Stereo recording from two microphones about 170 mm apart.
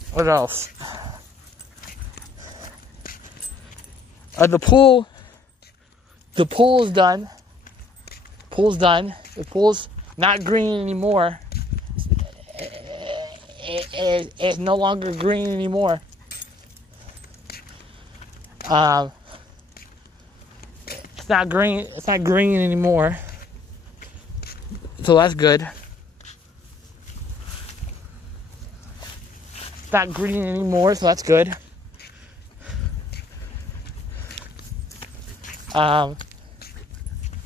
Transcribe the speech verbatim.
What else? Uh, the pool, the pool is done. Pool's done. The pool's not green anymore. It, it, it's no longer green anymore. Um, it's not green. It's not green anymore. So that's good. It's not green anymore, so that's good. Um.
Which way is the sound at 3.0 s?
60° left (ahead or behind).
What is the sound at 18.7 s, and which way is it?
Speech, 25° right (ahead or behind).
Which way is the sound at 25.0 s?
25° left (ahead or behind).